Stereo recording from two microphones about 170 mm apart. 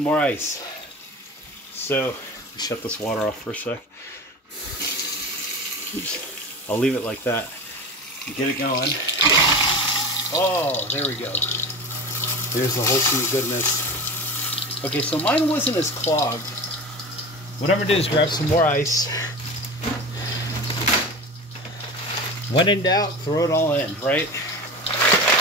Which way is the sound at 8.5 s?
70° left (ahead or behind).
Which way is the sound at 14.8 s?
5° left (ahead or behind).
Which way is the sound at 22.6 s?
25° left (ahead or behind).